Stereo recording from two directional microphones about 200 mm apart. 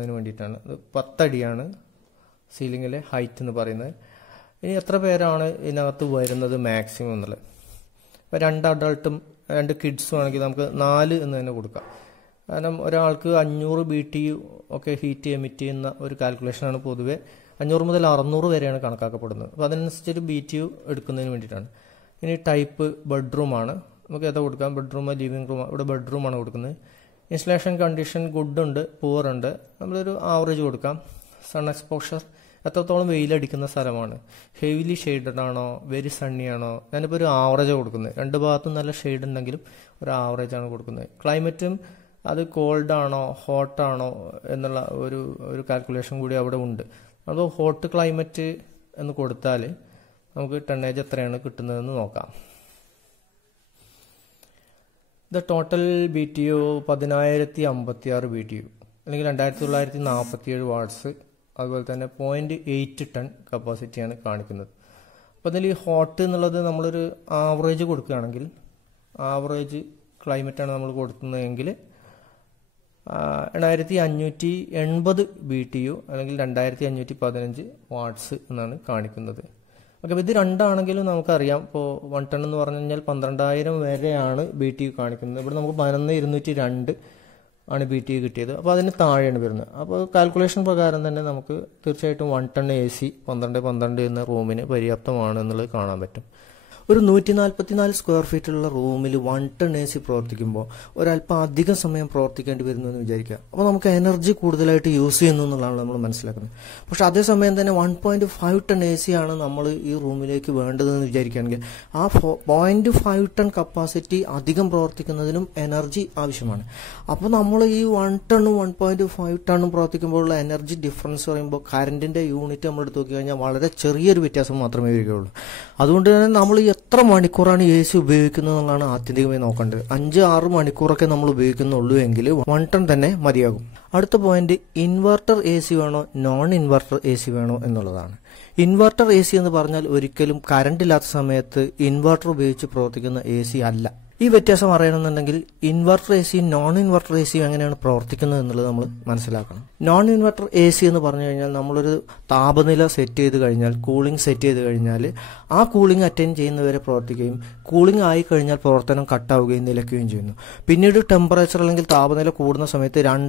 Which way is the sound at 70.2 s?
35° left (ahead or behind).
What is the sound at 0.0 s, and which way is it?
A man's voice, 40° left (ahead or behind).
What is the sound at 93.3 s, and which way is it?
Speech, 35° left (ahead or behind).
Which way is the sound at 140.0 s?
40° left (ahead or behind).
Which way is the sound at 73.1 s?
40° left (ahead or behind).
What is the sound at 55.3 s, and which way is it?
Speech, 35° left (ahead or behind).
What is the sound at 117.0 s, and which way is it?
Speech, 40° left (ahead or behind).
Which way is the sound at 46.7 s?
40° left (ahead or behind).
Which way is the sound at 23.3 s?
35° left (ahead or behind).